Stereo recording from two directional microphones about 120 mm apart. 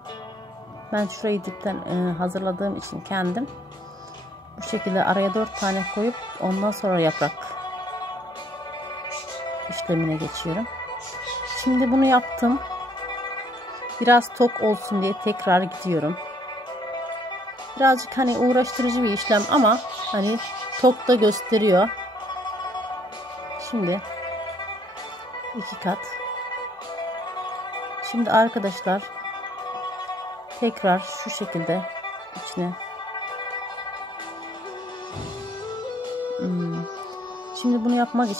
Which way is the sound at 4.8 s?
25° right (ahead or behind).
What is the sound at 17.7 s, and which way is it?
Speech, 25° right (ahead or behind).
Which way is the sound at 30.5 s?
20° right (ahead or behind).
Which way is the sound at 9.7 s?
25° right (ahead or behind).